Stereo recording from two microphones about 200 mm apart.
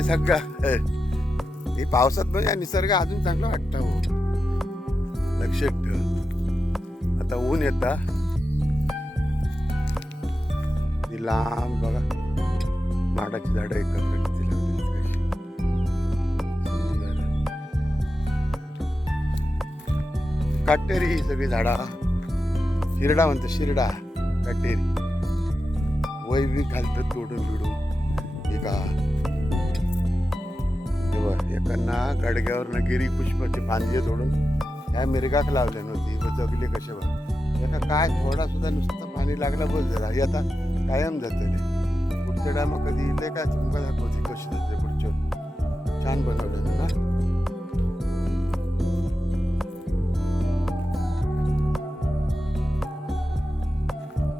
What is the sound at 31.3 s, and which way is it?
Music, 5° right (ahead or behind).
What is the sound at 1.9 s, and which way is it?
Speech, 15° left (ahead or behind).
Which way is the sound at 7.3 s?
Centre (ahead or behind).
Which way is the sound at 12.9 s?
Centre (ahead or behind).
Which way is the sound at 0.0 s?
5° left (ahead or behind).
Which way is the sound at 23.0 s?
10° left (ahead or behind).